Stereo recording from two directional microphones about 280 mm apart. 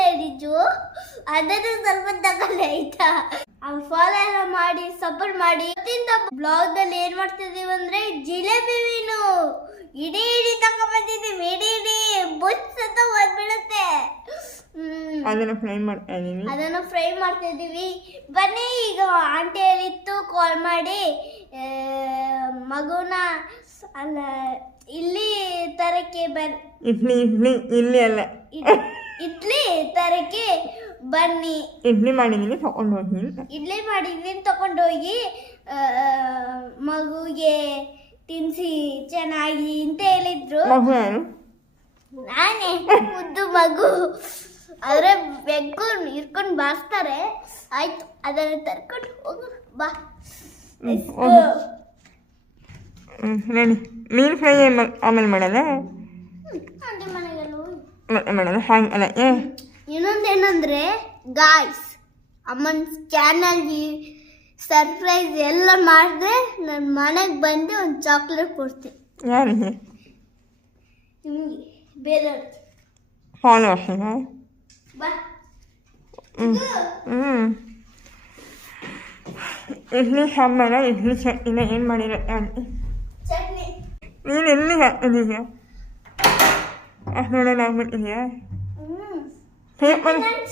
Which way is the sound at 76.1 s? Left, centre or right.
Centre.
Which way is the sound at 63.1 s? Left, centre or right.
Centre.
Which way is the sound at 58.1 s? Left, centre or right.
Centre.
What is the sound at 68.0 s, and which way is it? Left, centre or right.
A woman's voice, centre.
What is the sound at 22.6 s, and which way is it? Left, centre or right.
Child singing, centre.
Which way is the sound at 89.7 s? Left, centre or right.
Centre.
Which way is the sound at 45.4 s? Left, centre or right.
Centre.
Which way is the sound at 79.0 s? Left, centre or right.
Centre.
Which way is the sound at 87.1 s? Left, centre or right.
Centre.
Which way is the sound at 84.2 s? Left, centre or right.
Centre.